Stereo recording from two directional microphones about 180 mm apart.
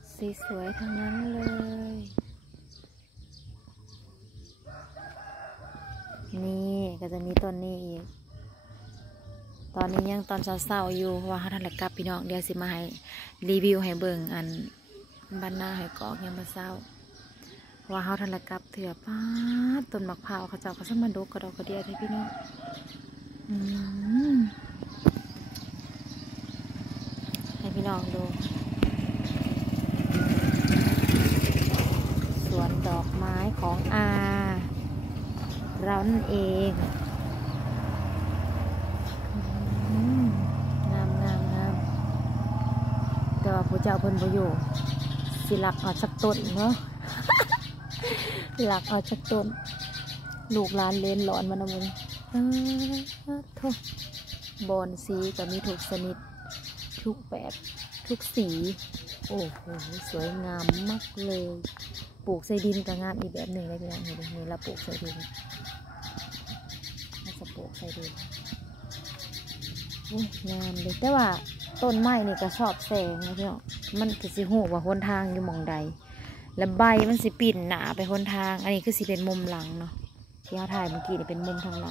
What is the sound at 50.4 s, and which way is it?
Speech, 15° left (ahead or behind).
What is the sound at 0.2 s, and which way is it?
A woman's voice, centre (ahead or behind).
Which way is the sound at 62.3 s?
15° left (ahead or behind).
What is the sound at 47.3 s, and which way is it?
Dog, 30° left (ahead or behind).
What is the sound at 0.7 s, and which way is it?
Chicken, 75° left (ahead or behind).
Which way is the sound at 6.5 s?
10° left (ahead or behind).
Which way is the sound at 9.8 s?
10° left (ahead or behind).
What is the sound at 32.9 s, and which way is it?
Speech, centre (ahead or behind).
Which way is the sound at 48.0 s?
25° left (ahead or behind).